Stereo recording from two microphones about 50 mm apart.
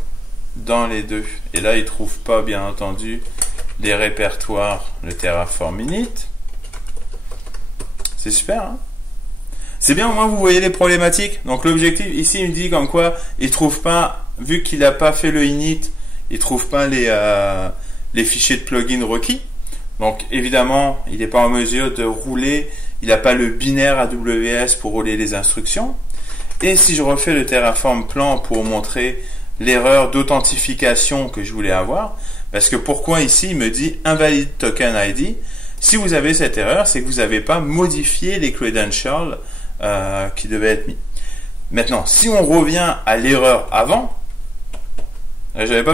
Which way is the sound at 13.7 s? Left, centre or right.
Left.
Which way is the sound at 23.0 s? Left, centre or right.
Left.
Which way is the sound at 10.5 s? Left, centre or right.
Centre.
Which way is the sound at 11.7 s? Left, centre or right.
Left.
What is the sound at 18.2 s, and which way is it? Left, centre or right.
Speech, left.